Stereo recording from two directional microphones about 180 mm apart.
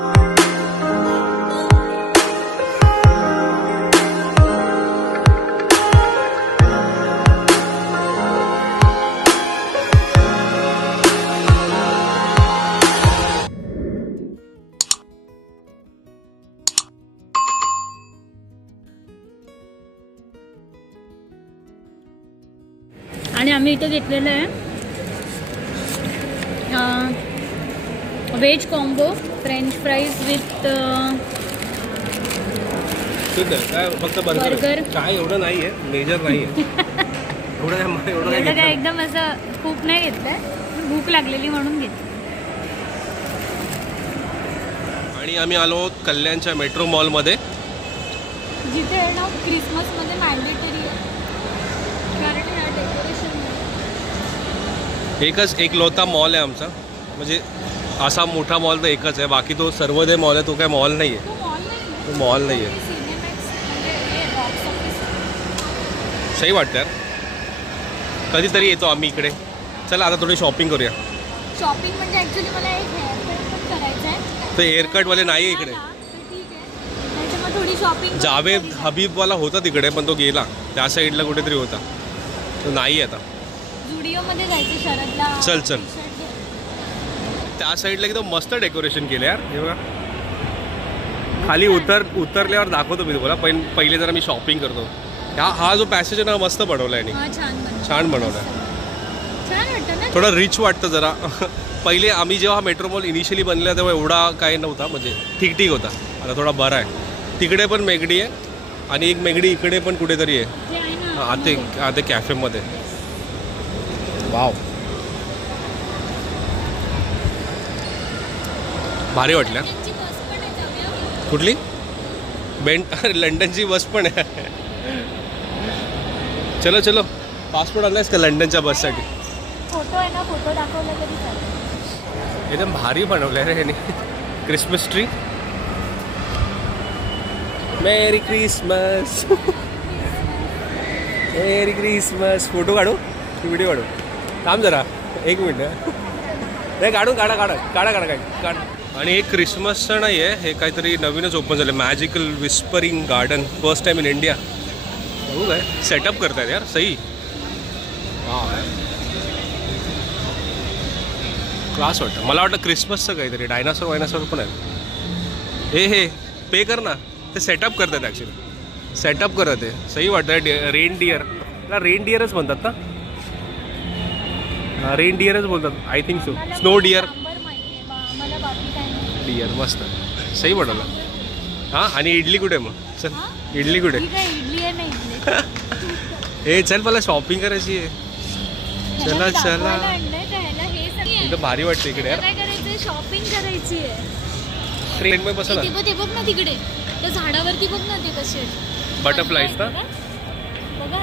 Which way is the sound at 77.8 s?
10° left (ahead or behind).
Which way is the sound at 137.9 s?
25° left (ahead or behind).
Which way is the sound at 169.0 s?
15° left (ahead or behind).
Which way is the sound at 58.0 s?
5° left (ahead or behind).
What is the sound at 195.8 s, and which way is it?
Speech, 30° left (ahead or behind).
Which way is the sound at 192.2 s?
20° left (ahead or behind).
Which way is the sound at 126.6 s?
10° left (ahead or behind).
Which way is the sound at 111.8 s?
10° left (ahead or behind).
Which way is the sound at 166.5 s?
10° left (ahead or behind).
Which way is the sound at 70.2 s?
25° left (ahead or behind).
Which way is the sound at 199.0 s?
Centre (ahead or behind).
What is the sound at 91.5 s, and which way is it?
A man's voice, 10° left (ahead or behind).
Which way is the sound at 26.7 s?
10° left (ahead or behind).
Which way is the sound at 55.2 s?
Centre (ahead or behind).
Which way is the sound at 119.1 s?
Centre (ahead or behind).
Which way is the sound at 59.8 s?
30° left (ahead or behind).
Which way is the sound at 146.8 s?
5° left (ahead or behind).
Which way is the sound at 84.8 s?
10° left (ahead or behind).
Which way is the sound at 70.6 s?
10° left (ahead or behind).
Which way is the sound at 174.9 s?
10° left (ahead or behind).